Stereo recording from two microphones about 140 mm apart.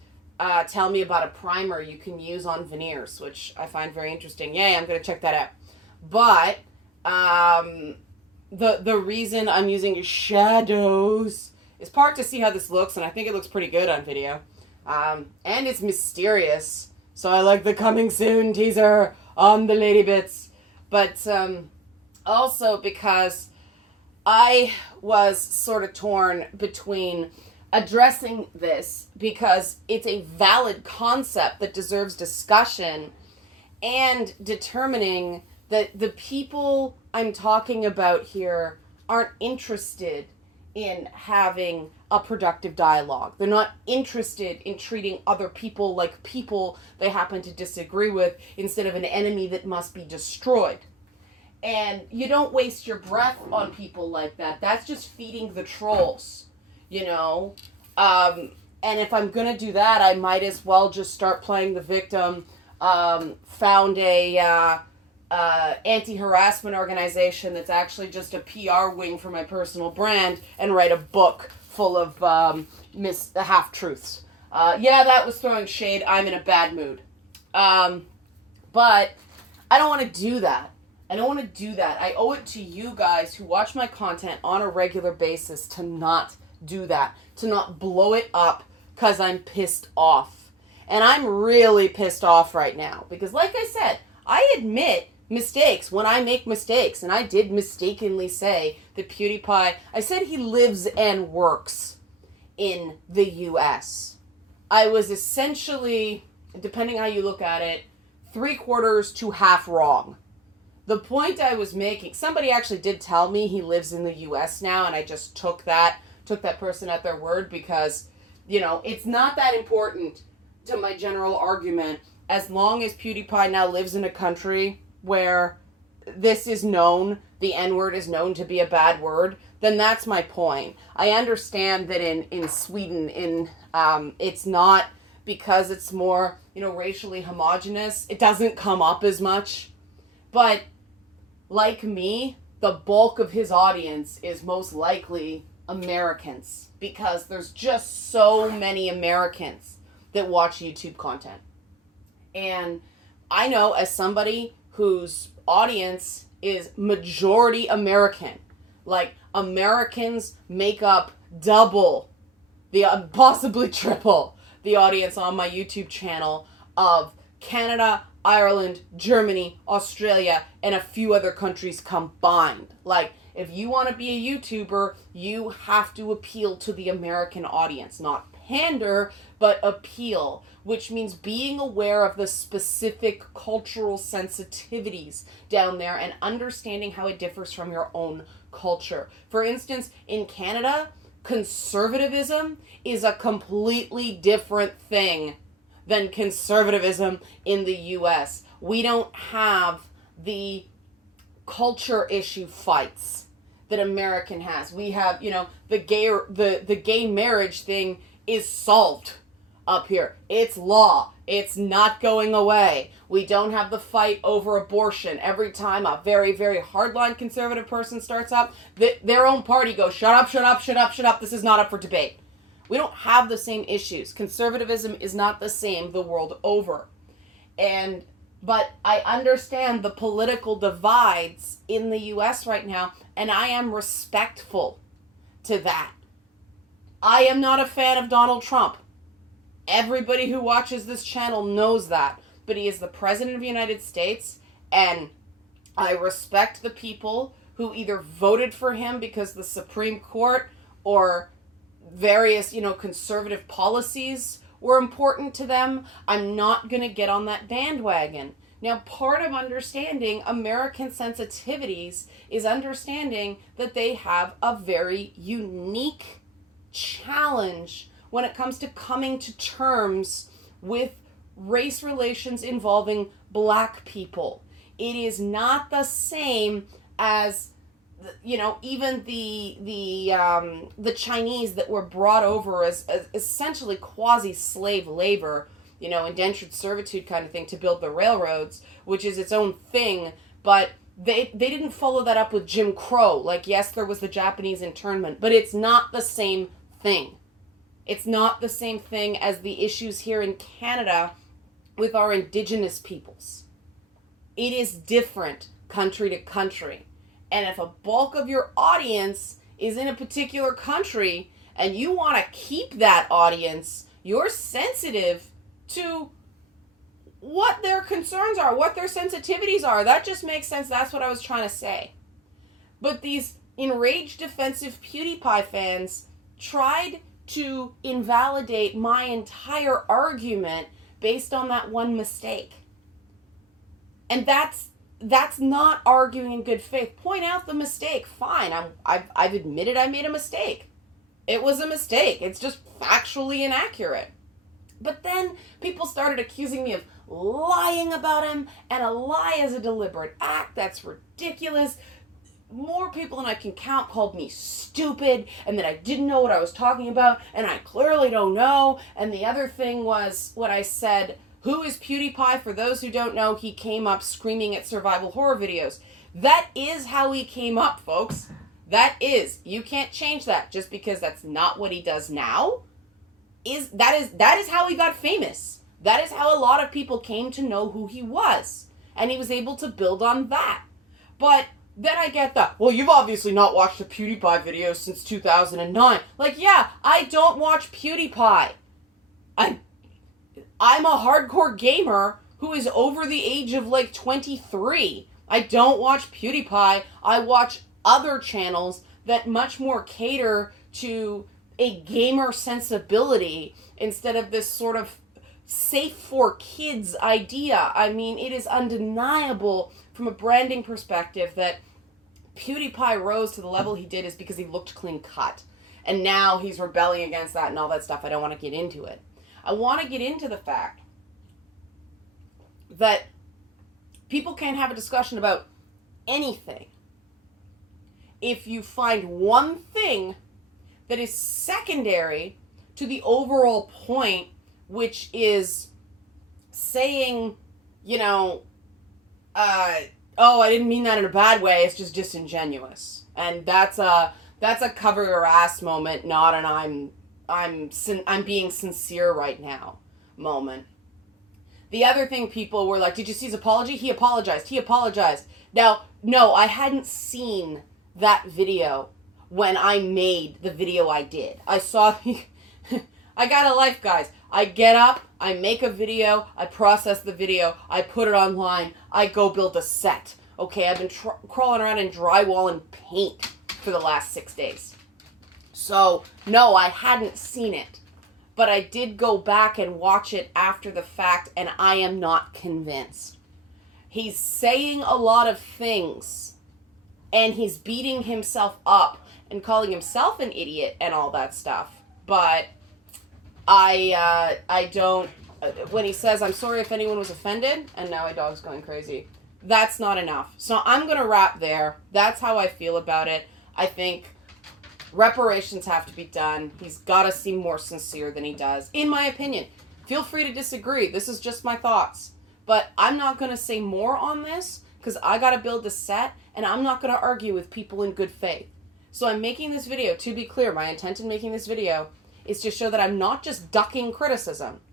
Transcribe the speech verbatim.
uh, tell me about a primer you can use on veneers, which I find very interesting. Yay, I'm going to check that out. But um, the, the reason I'm using shadows is part to see how this looks, and I think it looks pretty good on video. Um, and it's mysterious, so I like the coming soon teaser on the Lady Bits. But um, also because I was sort of torn between addressing this because it's a valid concept that deserves discussion, and determining that the people I'm talking about here aren't interested in having a productive dialogue. They're not interested in treating other people like people they happen to disagree with instead of an enemy that must be destroyed. And you don't waste your breath on people like that. That's just feeding the trolls, you know? Um, and if I'm going to do that, I might as well just start playing the victim. Um, found a uh, uh, anti-harassment organization that's actually just a P R wing for my personal brand, and write a book full of um, mis- half-truths. Uh, yeah, that was throwing shade. I'm in a bad mood. Um, but I don't want to do that. I don't want to do that. I owe it to you guys who watch my content on a regular basis to not do that, to not blow it up because I'm pissed off. And I'm really pissed off right now because, like I said, I admit mistakes when I make mistakes, and I did mistakenly say that PewDiePie, I said he lives and works in the U S. I was essentially, depending how you look at it, three quarters to half wrong. The point I was making, somebody actually did tell me he lives in the U S now, and I just took that, took that person at their word because, you know, it's not that important to my general argument as long as PewDiePie now lives in a country where this is known, the N-word is known to be a bad word, then that's my point. I understand that in, in Sweden, in um, it's not, because it's more, you know, racially homogenous, it doesn't come up as much. But like me, the bulk of his audience is most likely Americans, because there's just so many Americans that watch YouTube content. And I know, as somebody whose audience is majority American, like, Americans make up double, the uh, possibly triple, the audience on my YouTube channel of Canada, Ireland, Germany, Australia, and a few other countries combined. Like, if you want to be a YouTuber, you have to appeal to the American audience. Not pander, but appeal, which means being aware of the specific cultural sensitivities down there and understanding how it differs from your own culture. For instance, in Canada, conservatism is a completely different thing than conservatism in the U S. We don't have the culture issue fights that American has. We have, you know, the gay the the gay marriage thing is solved up here. It's law. It's not going away. We don't have the fight over abortion. Every time a very, very hardline conservative person starts up, the, their own party goes, shut up, shut up, shut up, shut up. This is not up for debate. We don't have the same issues. Conservatism is not the same the world over. And, but I understand the political divides in the U S right now, and I am respectful to that. I am not a fan of Donald Trump. Everybody who watches this channel knows that. But he is the President of the United States, and I respect the people who either voted for him because the Supreme Court or various, you know, conservative policies were important to them. I'm not going to get on that bandwagon. Now, part of understanding American sensitivities is understanding that they have a very unique challenge when it comes to coming to terms with race relations involving black people. It is not the same as, you know, even the the um, the Chinese that were brought over as, as essentially quasi-slave labor, you know, indentured servitude kind of thing to build the railroads, which is its own thing, but they they didn't follow that up with Jim Crow. Like, yes, there was the Japanese internment, but it's not the same thing. It's not the same thing as the issues here in Canada with our Indigenous peoples. It is different country to country. And if a bulk of your audience is in a particular country and you want to keep that audience, you're sensitive to what their concerns are, what their sensitivities are. That just makes sense. That's what I was trying to say. But these enraged, defensive PewDiePie fans tried to invalidate my entire argument based on that one mistake. And that's that's not arguing in good faith. Point out the mistake. Fine. I'm, I've, I've admitted I made a mistake. It was a mistake. It's just factually inaccurate. But then people started accusing me of lying about him, and a lie is a deliberate act. That's ridiculous. More people than I can count called me stupid, and that I didn't know what I was talking about, and I clearly don't know. And the other thing was what I said, who is PewDiePie? For those who don't know, he came up screaming at survival horror videos. That is how he came up, folks. That is. You can't change that just because that's not what he does now. Is that is that is how he got famous. That is how a lot of people came to know who he was. And he was able to build on that. But then I get that, well, you've obviously not watched a PewDiePie video since two thousand nine. Like, yeah, I don't watch PewDiePie. I, I'm a hardcore gamer who is over the age of, like, twenty-three. I don't watch PewDiePie. I watch other channels that much more cater to a gamer sensibility instead of this sort of safe for kids idea. I mean, it is undeniable from a branding perspective that PewDiePie rose to the level he did is because he looked clean cut. And now he's rebelling against that and all that stuff. I don't want to get into it. I want to get into the fact that people can't have a discussion about anything if you find one thing that is secondary to the overall point, which is saying, you know, uh, oh, I didn't mean that in a bad way, it's just disingenuous. And that's a that's a cover your ass moment, not an I'm I'm I'm being sincere right now moment. The other thing people were like, did you see his apology? He apologized. He apologized. Now, no, I hadn't seen that video when I made the video I did. I saw, I got a life, guys. I get up, I make a video, I process the video, I put it online, I go build a set. Okay, I've been tr- crawling around in drywall and paint for the last six days. So, no, I hadn't seen it. But I did go back and watch it after the fact, and I am not convinced. He's saying a lot of things, and he's beating himself up and calling himself an idiot and all that stuff. But I uh, I don't, when he says, I'm sorry if anyone was offended, and now my dog's going crazy, that's not enough. So I'm going to wrap there. That's how I feel about it. I think reparations have to be done. He's got to seem more sincere than he does, in my opinion. Feel free to disagree. This is just my thoughts. But I'm not going to say more on this because I got to build a set, and I'm not going to argue with people in good faith. So I'm making this video, to be clear, my intent in making this video is to show that I'm not just ducking criticism.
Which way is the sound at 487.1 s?
50° right (ahead or behind).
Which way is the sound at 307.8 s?
70° right (ahead or behind).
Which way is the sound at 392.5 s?
65° right (ahead or behind).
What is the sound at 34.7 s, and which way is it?
Speech, 40° right (ahead or behind).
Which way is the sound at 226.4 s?
65° right (ahead or behind).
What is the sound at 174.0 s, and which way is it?
A woman's voice, 65° right (ahead or behind).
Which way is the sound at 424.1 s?
65° right (ahead or behind).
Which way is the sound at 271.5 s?
65° right (ahead or behind).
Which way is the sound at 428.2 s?
60° right (ahead or behind).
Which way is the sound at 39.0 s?
60° right (ahead or behind).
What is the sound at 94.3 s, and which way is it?
Speech, 65° right (ahead or behind).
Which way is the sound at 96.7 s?
35° right (ahead or behind).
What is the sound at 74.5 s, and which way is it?
A woman's voice, 50° right (ahead or behind).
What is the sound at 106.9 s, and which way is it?
Speech, 55° right (ahead or behind).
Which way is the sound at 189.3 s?
60° right (ahead or behind).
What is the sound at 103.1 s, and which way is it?
Speech, 55° right (ahead or behind).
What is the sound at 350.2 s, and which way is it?
A woman's voice, 50° right (ahead or behind).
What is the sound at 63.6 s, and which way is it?
Speech, 45° right (ahead or behind).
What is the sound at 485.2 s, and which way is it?
Speech, 45° right (ahead or behind).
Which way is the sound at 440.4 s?
60° right (ahead or behind).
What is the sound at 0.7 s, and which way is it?
Speech, 50° right (ahead or behind).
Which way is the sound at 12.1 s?
55° right (ahead or behind).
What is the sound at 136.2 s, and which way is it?
Speech, 55° right (ahead or behind).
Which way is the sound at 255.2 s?
45° right (ahead or behind).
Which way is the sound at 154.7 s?
50° right (ahead or behind).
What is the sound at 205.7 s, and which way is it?
Speech, 60° right (ahead or behind).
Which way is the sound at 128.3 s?
50° right (ahead or behind).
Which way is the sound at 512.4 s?
55° right (ahead or behind).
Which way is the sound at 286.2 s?
55° right (ahead or behind).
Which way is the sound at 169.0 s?
55° right (ahead or behind).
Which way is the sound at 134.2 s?
45° right (ahead or behind).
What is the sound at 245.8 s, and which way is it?
Speech, 60° right (ahead or behind).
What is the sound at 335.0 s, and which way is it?
A woman's voice, 50° right (ahead or behind).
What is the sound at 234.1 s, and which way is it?
Speech, 60° right (ahead or behind).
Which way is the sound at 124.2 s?
30° right (ahead or behind).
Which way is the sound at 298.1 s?
75° right (ahead or behind).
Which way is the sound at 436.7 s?
65° right (ahead or behind).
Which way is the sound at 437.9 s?
50° right (ahead or behind).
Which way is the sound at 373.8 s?
65° right (ahead or behind).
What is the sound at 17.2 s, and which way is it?
A woman's voice, 50° right (ahead or behind).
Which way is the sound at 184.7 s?
50° right (ahead or behind).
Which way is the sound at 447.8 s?
75° right (ahead or behind).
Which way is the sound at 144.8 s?
55° right (ahead or behind).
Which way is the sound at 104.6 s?
45° right (ahead or behind).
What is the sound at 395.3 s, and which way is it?
Speech, 60° right (ahead or behind).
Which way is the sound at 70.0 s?
65° right (ahead or behind).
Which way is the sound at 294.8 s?
45° right (ahead or behind).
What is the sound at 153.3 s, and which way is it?
Speech, 65° right (ahead or behind).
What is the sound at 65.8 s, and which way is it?
Speech, 55° right (ahead or behind).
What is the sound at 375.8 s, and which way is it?
A woman's voice, 50° right (ahead or behind).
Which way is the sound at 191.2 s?
60° right (ahead or behind).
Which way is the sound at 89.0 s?
45° right (ahead or behind).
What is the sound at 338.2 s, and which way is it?
A woman's voice, 45° right (ahead or behind).